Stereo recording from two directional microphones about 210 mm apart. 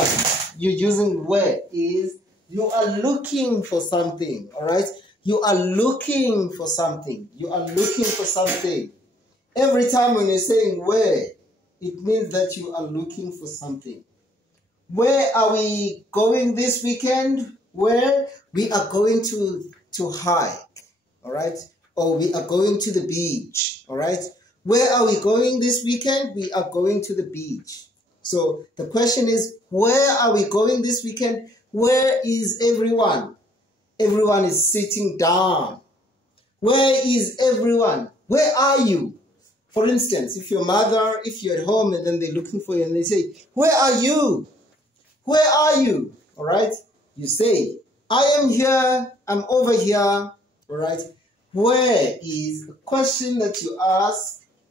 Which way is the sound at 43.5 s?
15° right (ahead or behind).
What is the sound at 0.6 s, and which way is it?
Speech, 5° left (ahead or behind).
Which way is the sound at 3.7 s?
20° left (ahead or behind).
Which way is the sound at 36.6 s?
25° left (ahead or behind).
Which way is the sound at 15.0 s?
10° left (ahead or behind).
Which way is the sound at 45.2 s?
20° left (ahead or behind).